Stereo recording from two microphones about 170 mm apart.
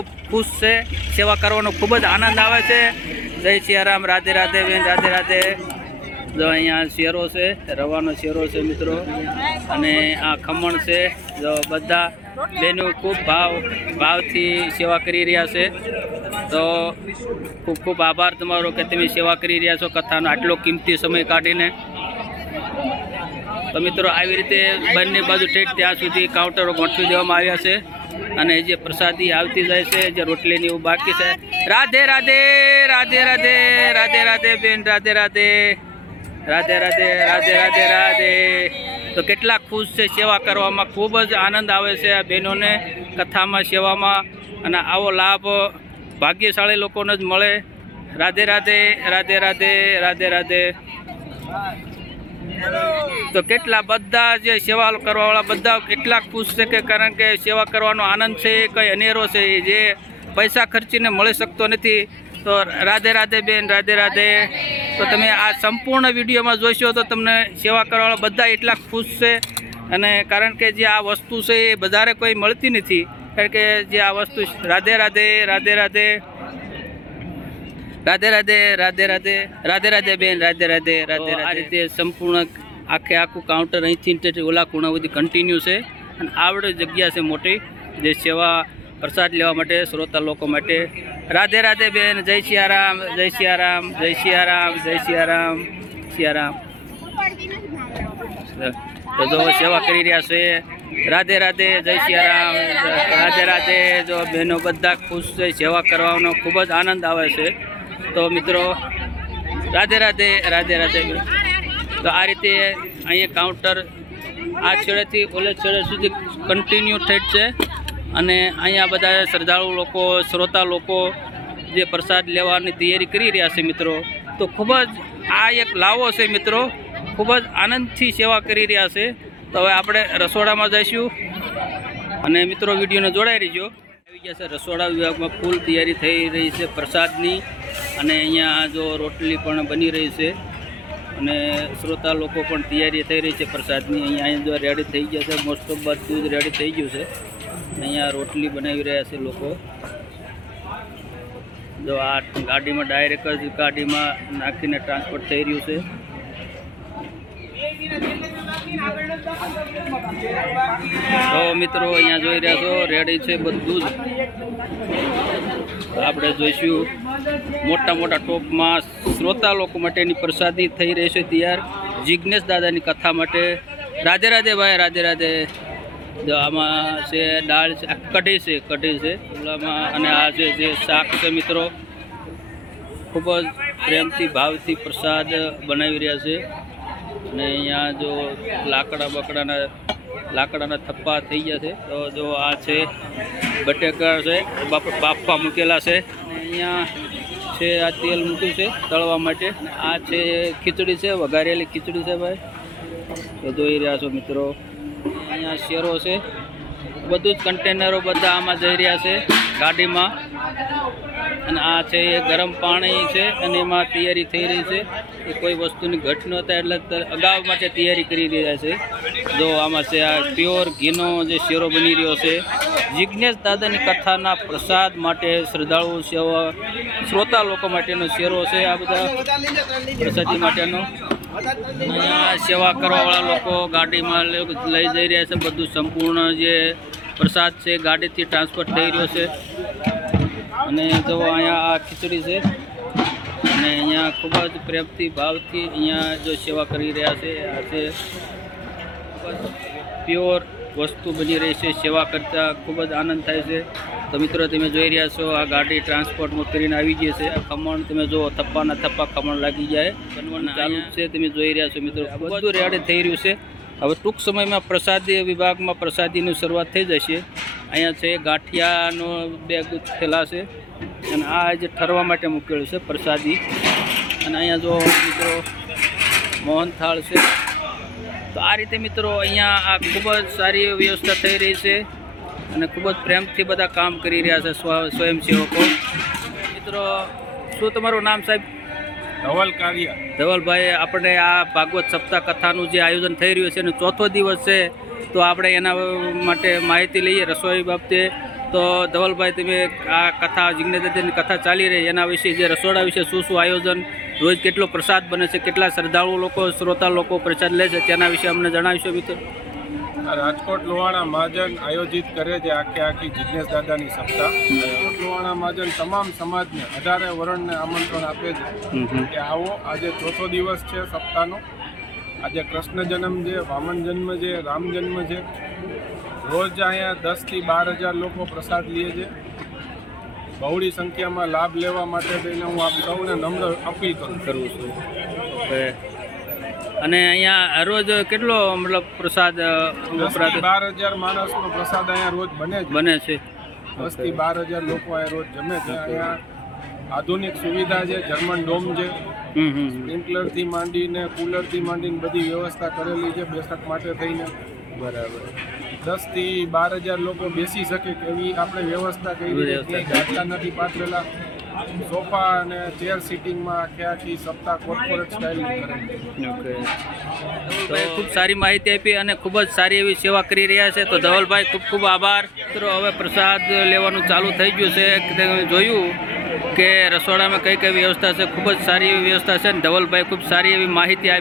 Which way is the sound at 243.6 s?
15° right (ahead or behind).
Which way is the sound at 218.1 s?
55° right (ahead or behind).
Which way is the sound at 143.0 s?
10° right (ahead or behind).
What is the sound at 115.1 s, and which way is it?
Speech, 35° right (ahead or behind).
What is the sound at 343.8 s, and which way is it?
Speech, centre (ahead or behind).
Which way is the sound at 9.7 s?
5° right (ahead or behind).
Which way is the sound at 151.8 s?
10° right (ahead or behind).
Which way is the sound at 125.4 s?
15° right (ahead or behind).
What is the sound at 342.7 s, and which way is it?
Speech, 10° right (ahead or behind).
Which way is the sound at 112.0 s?
15° right (ahead or behind).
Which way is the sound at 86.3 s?
5° right (ahead or behind).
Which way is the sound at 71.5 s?
20° right (ahead or behind).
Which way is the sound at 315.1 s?
Centre (ahead or behind).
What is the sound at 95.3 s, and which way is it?
Music, 10° right (ahead or behind).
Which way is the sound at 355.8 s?
Centre (ahead or behind).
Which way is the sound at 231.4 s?
25° right (ahead or behind).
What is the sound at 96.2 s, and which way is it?
Speech, 10° right (ahead or behind).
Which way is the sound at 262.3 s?
10° right (ahead or behind).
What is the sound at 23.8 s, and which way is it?
Speech, 10° right (ahead or behind).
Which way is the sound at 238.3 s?
5° right (ahead or behind).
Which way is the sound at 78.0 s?
20° right (ahead or behind).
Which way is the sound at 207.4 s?
10° right (ahead or behind).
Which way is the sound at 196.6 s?
15° right (ahead or behind).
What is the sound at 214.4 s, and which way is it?
A man's voice, 10° right (ahead or behind).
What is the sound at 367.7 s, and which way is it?
Speech, 5° right (ahead or behind).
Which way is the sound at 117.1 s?
25° right (ahead or behind).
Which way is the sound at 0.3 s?
10° right (ahead or behind).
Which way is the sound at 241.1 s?
20° right (ahead or behind).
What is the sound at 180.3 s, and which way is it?
Speech, 55° right (ahead or behind).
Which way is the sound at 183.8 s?
5° right (ahead or behind).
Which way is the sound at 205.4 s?
15° right (ahead or behind).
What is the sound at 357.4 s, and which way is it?
Speech, centre (ahead or behind).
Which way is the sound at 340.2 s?
5° left (ahead or behind).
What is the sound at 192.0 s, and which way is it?
Speech, 5° right (ahead or behind).